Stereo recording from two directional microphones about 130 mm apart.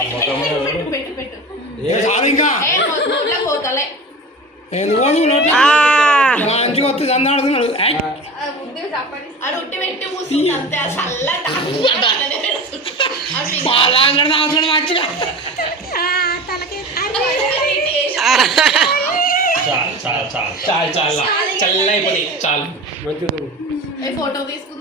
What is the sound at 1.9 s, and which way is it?
A man's voice, 60° left (ahead or behind).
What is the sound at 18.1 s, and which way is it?
Chuckle, centre (ahead or behind).